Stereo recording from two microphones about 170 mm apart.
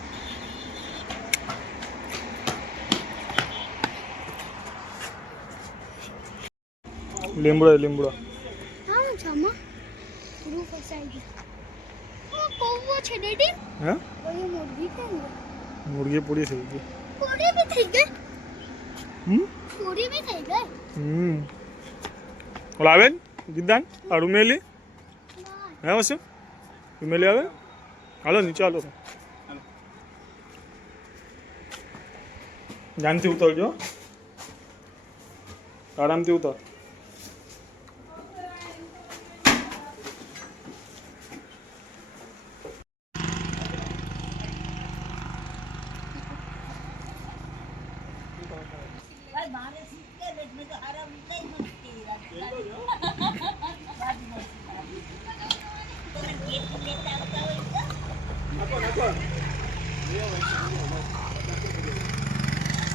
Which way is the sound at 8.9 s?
75° right (ahead or behind).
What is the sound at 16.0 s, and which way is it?
A child's voice, 15° right (ahead or behind).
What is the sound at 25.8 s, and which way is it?
Speech, 10° right (ahead or behind).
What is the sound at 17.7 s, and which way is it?
Speech, 70° right (ahead or behind).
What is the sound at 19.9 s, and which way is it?
A child's voice, 10° right (ahead or behind).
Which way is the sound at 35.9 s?
10° right (ahead or behind).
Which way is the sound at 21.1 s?
15° right (ahead or behind).